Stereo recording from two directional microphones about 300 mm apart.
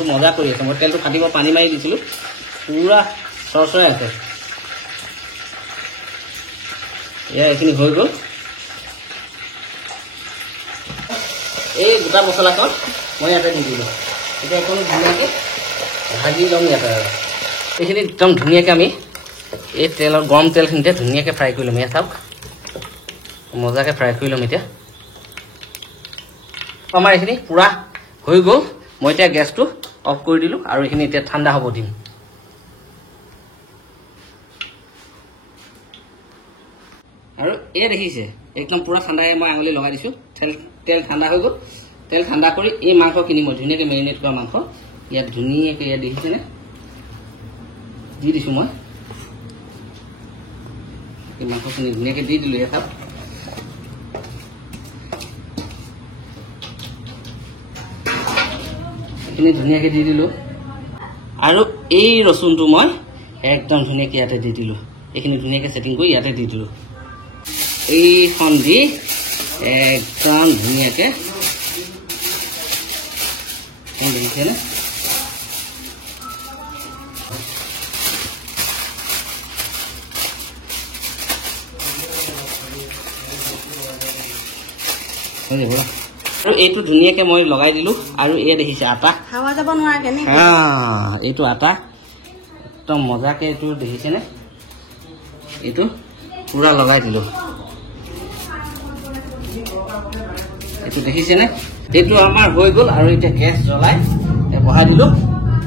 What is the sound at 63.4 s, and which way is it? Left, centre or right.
Speech, right.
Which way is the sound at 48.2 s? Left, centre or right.
Right.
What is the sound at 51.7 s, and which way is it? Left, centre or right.
Speech, right.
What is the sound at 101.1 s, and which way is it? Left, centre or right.
A man's voice, right.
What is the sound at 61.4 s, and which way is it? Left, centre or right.
Speech, right.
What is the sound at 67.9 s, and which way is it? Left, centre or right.
Speech, right.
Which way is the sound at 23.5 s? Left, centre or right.
Centre.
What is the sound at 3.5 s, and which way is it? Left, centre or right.
A man's voice, right.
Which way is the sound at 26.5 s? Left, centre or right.
Centre.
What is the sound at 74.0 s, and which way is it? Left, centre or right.
Speech, right.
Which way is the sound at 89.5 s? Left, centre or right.
Centre.